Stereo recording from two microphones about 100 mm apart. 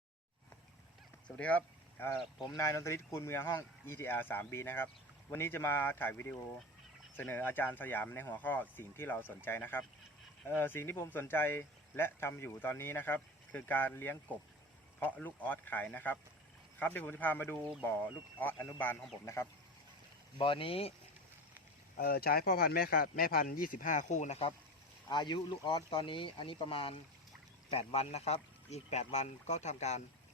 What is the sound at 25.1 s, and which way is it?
Speech, 50° left (ahead or behind).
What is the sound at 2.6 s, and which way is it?
Speech, 30° left (ahead or behind).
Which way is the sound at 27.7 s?
90° left.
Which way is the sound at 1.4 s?
15° left (ahead or behind).